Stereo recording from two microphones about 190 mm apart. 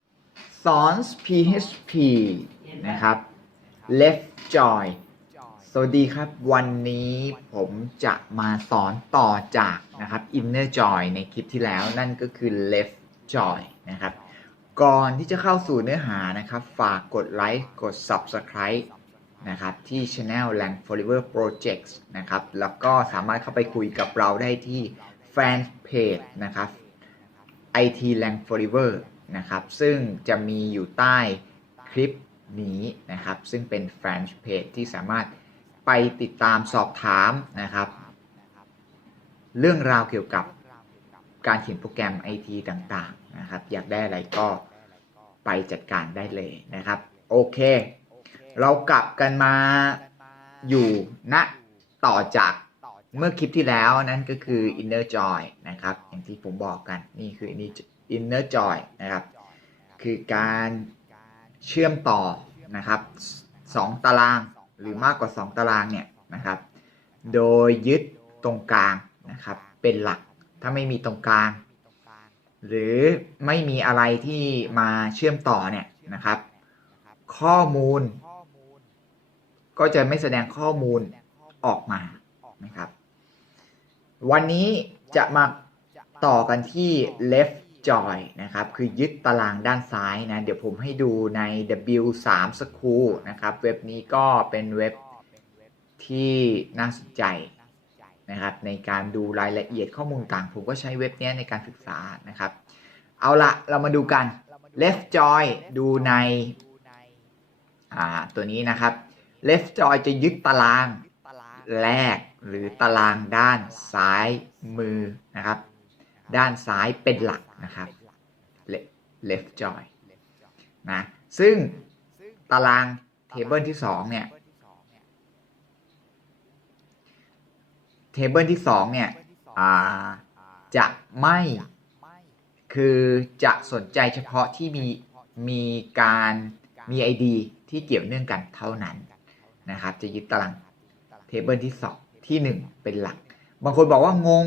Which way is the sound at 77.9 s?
Centre (ahead or behind).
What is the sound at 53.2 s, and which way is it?
Speech, 10° left (ahead or behind).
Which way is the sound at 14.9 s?
10° left (ahead or behind).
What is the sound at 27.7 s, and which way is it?
Speech, 15° left (ahead or behind).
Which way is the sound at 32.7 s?
15° left (ahead or behind).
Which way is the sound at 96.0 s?
15° left (ahead or behind).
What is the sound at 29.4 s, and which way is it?
Speech, 10° left (ahead or behind).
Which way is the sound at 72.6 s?
10° left (ahead or behind).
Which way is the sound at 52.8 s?
Centre (ahead or behind).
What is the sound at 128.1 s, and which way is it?
Speech, 15° left (ahead or behind).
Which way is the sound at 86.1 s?
15° left (ahead or behind).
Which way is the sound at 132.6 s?
10° left (ahead or behind).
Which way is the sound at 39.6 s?
10° left (ahead or behind).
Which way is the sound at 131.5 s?
Centre (ahead or behind).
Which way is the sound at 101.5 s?
Centre (ahead or behind).